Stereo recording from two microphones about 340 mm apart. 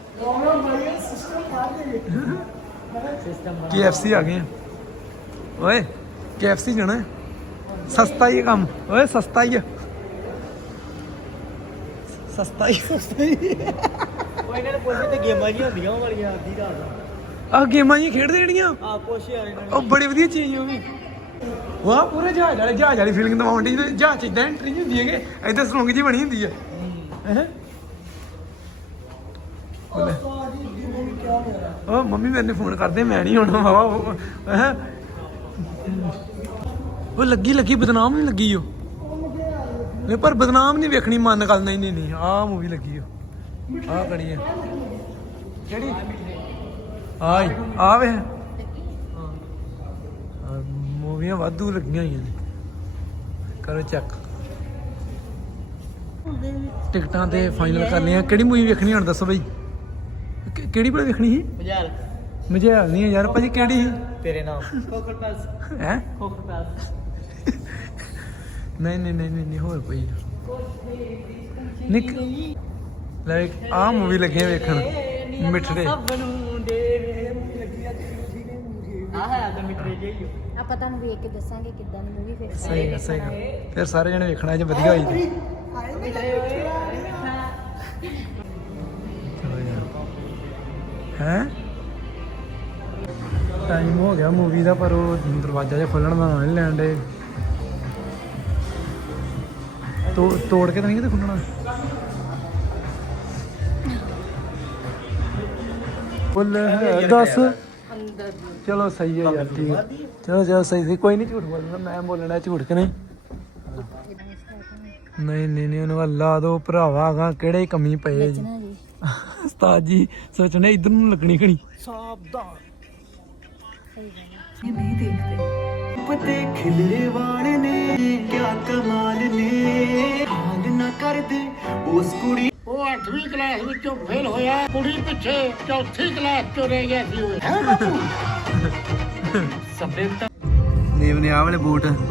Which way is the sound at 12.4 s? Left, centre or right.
Centre.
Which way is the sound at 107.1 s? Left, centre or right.
Centre.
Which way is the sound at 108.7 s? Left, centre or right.
Centre.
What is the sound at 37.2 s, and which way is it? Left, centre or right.
A woman's voice, centre.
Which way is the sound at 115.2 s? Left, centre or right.
Centre.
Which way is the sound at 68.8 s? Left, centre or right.
Centre.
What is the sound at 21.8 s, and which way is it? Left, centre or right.
A man's voice, centre.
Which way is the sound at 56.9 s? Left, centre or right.
Centre.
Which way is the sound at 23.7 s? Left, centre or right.
Centre.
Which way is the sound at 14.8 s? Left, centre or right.
Centre.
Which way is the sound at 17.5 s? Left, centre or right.
Centre.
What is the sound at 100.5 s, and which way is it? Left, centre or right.
Speech, centre.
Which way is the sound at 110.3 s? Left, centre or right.
Centre.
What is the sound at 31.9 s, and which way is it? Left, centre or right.
A man's voice, centre.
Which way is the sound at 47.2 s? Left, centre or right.
Centre.